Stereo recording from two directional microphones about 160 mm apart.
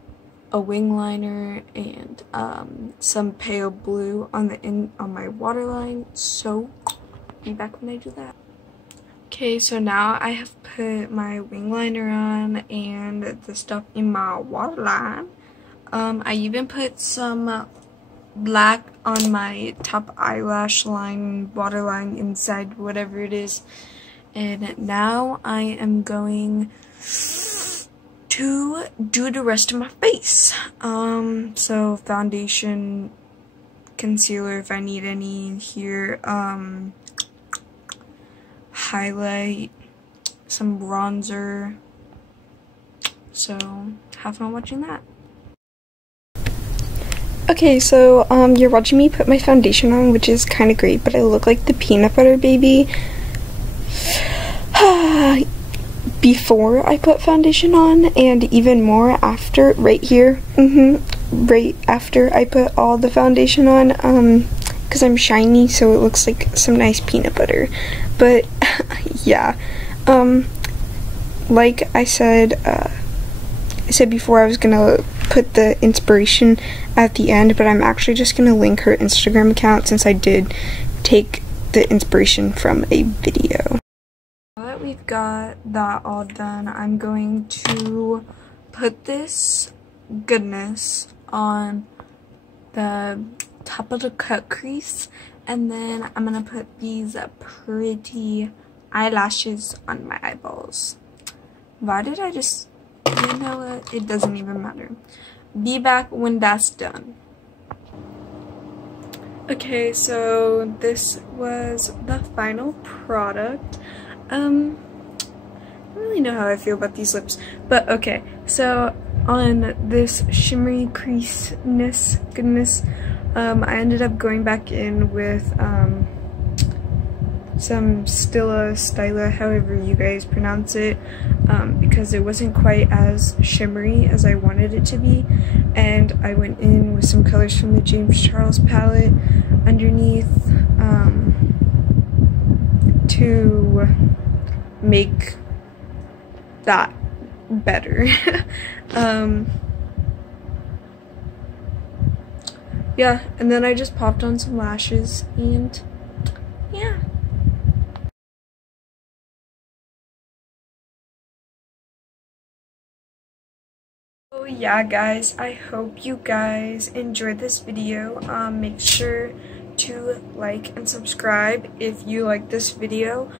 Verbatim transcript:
a wing liner and um, some pale blue on the in on my waterline. So be back when I do that. Okay, so now I have put my wing liner on and the stuff in my waterline. Um, I even put some black on my top eyelash line, waterline, inside, whatever it is. And now I am going to do the rest of my face. Um, so foundation, concealer if I need any here, um, highlight, some bronzer. So have fun watching that. Okay, so um, you're watching me put my foundation on, which is kind of great, but I look like the peanut butter baby. Before I put foundation on, and even more after, right here, mm-hmm, right after I put all the foundation on, um, because I'm shiny, so it looks like some nice peanut butter. But yeah, um, like I said, uh, I said before I was gonna put the inspiration at the end, but I'm actually just gonna link her Instagram account since I did take the inspiration from a video. Now that we've got that all done, I'm going to put this goodness on the top of the cut crease, and then I'm gonna put these pretty eyelashes on my eyeballs. Why did I just, you know what, it doesn't even matter. Be back when that's done. Okay, so this was the final product. Um, I don't really know how I feel about these lips, but okay, so on this shimmery creaseness goodness, um, I ended up going back in with um, some Stila, Styla, however you guys pronounce it, um, because it wasn't quite as shimmery as I wanted it to be, and I went in with some colors from the James Charles palette underneath um, to make that better. um, yeah, and then I just popped on some lashes, and yeah. So yeah guys, I hope you guys enjoyed this video. Um, make sure to like and subscribe if you like this video.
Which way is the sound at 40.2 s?
10° left (ahead or behind).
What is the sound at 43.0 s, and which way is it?
Typewriter, 10° left (ahead or behind).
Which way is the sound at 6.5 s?
10° left (ahead or behind).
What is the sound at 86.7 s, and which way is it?
A woman's voice, 20° left (ahead or behind).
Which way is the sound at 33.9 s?
10° left (ahead or behind).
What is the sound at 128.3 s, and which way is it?
A woman's voice, 15° left (ahead or behind).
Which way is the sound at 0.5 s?
20° left (ahead or behind).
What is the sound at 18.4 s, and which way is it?
A woman's voice, centre (ahead or behind).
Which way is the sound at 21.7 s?
10° left (ahead or behind).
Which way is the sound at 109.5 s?
10° left (ahead or behind).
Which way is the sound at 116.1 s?
10° left (ahead or behind).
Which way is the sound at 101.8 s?
20° left (ahead or behind).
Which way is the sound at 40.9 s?
10° left (ahead or behind).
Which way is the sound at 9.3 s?
5° left (ahead or behind).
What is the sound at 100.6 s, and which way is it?
Typing, 20° left (ahead or behind).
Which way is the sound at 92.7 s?
20° left (ahead or behind).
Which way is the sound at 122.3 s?
10° left (ahead or behind).